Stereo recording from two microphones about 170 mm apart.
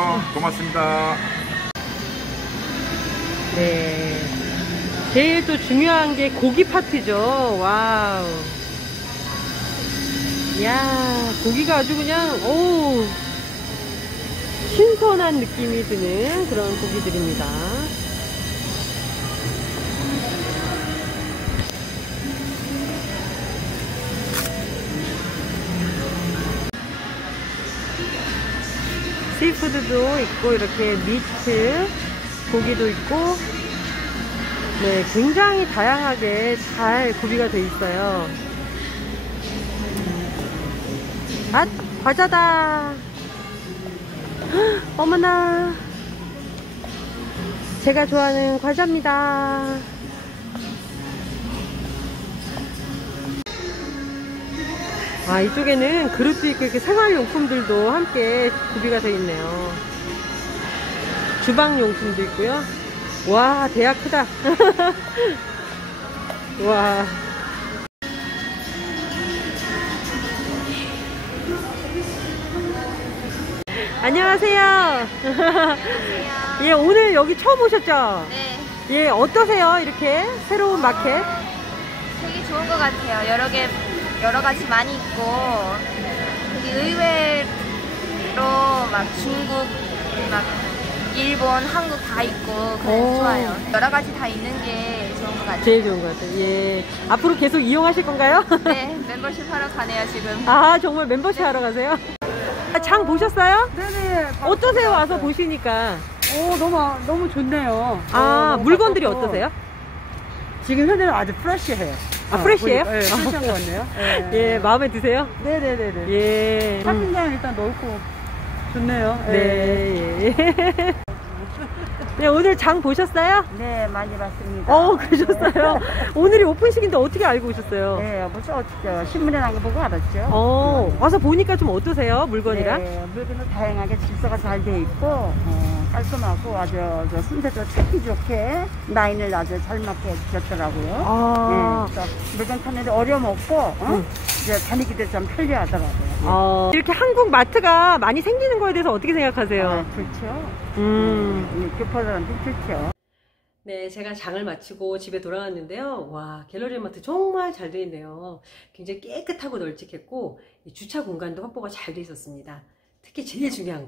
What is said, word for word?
고맙습니다. 네. 제일 또 중요한 게 고기 파트죠. 와우. 이야, 고기가 아주 그냥, 오, 신선한 느낌이 드는 그런 고기들입니다. 시푸드도 있고, 이렇게 미트, 고기도 있고, 네, 굉장히 다양하게 잘 구비가 되어 있어요. 아, 과자다. 헉, 어머나, 제가 좋아하는 과자입니다. 아, 이쪽에는 그릇도 있고 이렇게 생활용품들도 함께 구비가 되어 있네요. 주방용품도 있고요. 와, 대야 크다. 와. 안녕하세요. 안녕하세요. 예, 오늘 여기 처음 오셨죠? 네. 예, 어떠세요? 이렇게 새로운 어, 마켓? 되게 좋은 것 같아요. 여러 개, 여러 가지 많이 있고, 되게 의외로 막 중국, 막 일본, 한국 다 있고, 그래서 좋아요. 여러 가지 다 있는 게 좋은 것 같아요. 제일 좋은 것 같아요. 예. 앞으로 계속 이용하실 건가요? 네, 멤버십 하러 가네요, 지금. 아, 정말 멤버십 네. 하러 가세요? 장 보셨어요? 네네. 어떠세요? 와서 보시니까. 오, 너무, 너무 좋네요. 아, 오, 물건들이 바빴고. 어떠세요? 지금 현재는 아주 프레쉬해요. 아, 어, 프레쉬해요? 네, 프레쉬한 것 같네요. 네. 예, 마음에 드세요? 네네네네. 예. 캠핑장 일단 넓고 좋네요. 네. 예. 네, 오늘 장 보셨어요? 네, 많이 봤습니다. 어, 그러셨어요? 네. 오늘이 오픈식인데 어떻게 알고 오셨어요? 네, 무슨 신문에 나온 거 보고 알았죠. 어, 와서 보니까 좀 어떠세요? 물건이랑? 네, 물건은 다양하게 질서가 잘 돼 있고 어, 깔끔하고 아주 저 순대도 찾기 좋게 라인을 아주 잘 맞게 해주셨더라고요. 아. 네, 물건 찾는데 어려움 없고 어? 응. 이제 다니기도 좀 편리하더라고요. 어, 이렇게 한국 마트가 많이 생기는 거에 대해서 어떻게 생각하세요? 아, 좋죠. 음. 교포들한테 좋죠. 네, 제가 장을 마치고 집에 돌아왔는데요. 와, 갤러리 마트 정말 잘 되어 있네요. 굉장히 깨끗하고 널찍했고 주차 공간도 확보가 잘 되어 있었습니다. 특히 제일 중요한 거,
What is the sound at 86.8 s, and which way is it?
Speech, 5° left (ahead or behind).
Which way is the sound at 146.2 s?
15° left (ahead or behind).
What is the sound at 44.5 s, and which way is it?
Speech, 20° left (ahead or behind).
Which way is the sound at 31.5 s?
15° left (ahead or behind).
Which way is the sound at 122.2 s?
15° left (ahead or behind).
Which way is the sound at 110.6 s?
10° left (ahead or behind).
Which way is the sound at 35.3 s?
15° left (ahead or behind).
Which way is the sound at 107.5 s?
5° left (ahead or behind).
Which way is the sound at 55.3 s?
10° left (ahead or behind).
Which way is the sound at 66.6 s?
15° left (ahead or behind).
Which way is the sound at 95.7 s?
25° left (ahead or behind).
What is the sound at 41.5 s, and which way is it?
Speech, 20° left (ahead or behind).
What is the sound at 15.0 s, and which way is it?
Speech, 25° right (ahead or behind).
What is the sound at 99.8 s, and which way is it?
Speech, centre (ahead or behind).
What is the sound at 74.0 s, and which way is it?
Speech, 10° left (ahead or behind).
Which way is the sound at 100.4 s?
20° left (ahead or behind).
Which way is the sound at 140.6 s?
10° left (ahead or behind).